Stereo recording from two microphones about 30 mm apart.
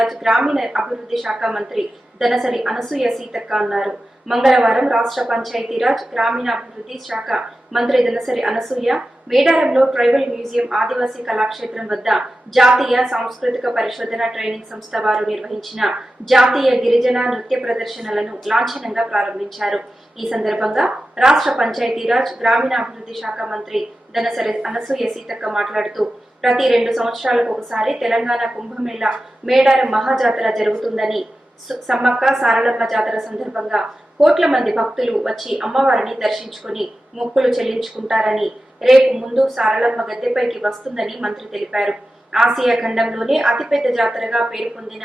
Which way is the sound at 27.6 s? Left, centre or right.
Centre.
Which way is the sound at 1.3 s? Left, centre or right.
Centre.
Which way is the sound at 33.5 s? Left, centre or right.
Right.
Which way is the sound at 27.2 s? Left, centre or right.
Centre.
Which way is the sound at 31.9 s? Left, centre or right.
Centre.